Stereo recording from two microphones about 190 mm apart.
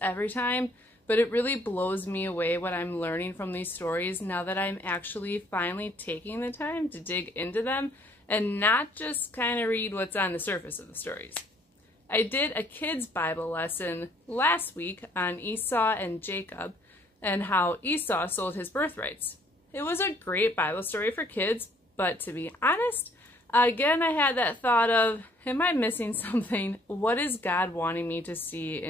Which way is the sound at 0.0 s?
10° left (ahead or behind).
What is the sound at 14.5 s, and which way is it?
A woman's voice, 10° left (ahead or behind).